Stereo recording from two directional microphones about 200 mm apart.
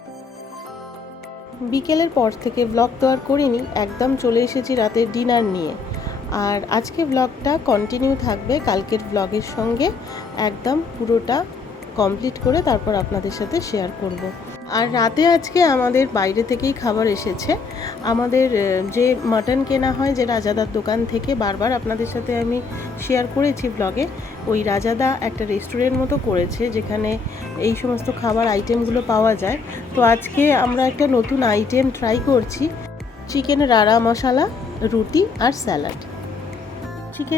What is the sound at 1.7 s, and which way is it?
A woman's voice, 15° left (ahead or behind).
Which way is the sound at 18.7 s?
15° left (ahead or behind).